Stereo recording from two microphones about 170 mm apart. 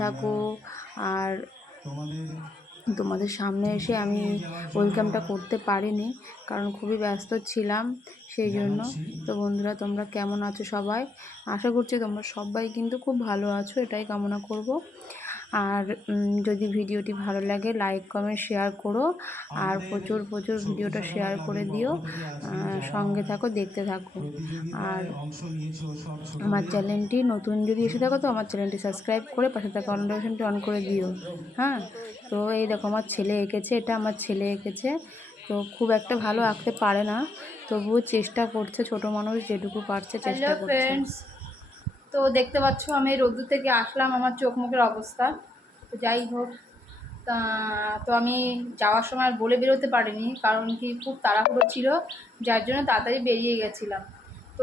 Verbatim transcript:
থাকো। আর তোমাদের সামনে এসে আমি ওয়েলকামটা করতে পারিনি, কারণ খুবই ব্যস্ত ছিলাম সেই জন্য। তো বন্ধুরা, তোমরা কেমন আছো সবাই? আশা করছি তোমরা সবাই কিন্তু খুব ভালো আছো, এটাই কামনা করব। আর যদি ভিডিওটি ভালো লাগে লাইক কমেন্ট শেয়ার করো, আর প্রচুর প্রচুর ভিডিওটা শেয়ার করে দিও। সঙ্গে থাকো, দেখতে থাকো। আর আমার চ্যানেলটি নতুন যদি এসে থাকো তো আমার চ্যানেলটি সাবস্ক্রাইব করে পাশে থাকা নোটিফিকেশনটি অন করে দিও। হ্যাঁ, তো এই দেখো আমার ছেলে এঁকেছে, এটা আমার ছেলে এঁকেছে। তো খুব একটা ভালো আঁকতে পারে না, তবুও চেষ্টা করছে, ছোট মানুষ যেটুকু পারছে চেষ্টা করছে। তো দেখতে পাচ্ছ আমি রোদ্দুর থেকে আসলাম, আমার চোখ মুখের অবস্থা। তো যাই হোক, তা তো আমি যাওয়ার সময় বলে বেরোতে পারিনি, কারণ কি খুব তাড়াহুড়ো ছিল, যার জন্য তাড়াতাড়ি বেরিয়ে গেছিলাম।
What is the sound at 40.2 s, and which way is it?
Speech, 15° right (ahead or behind).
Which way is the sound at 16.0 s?
5° left (ahead or behind).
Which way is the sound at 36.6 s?
10° left (ahead or behind).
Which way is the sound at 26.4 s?
15° left (ahead or behind).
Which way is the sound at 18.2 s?
10° left (ahead or behind).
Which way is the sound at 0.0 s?
15° left (ahead or behind).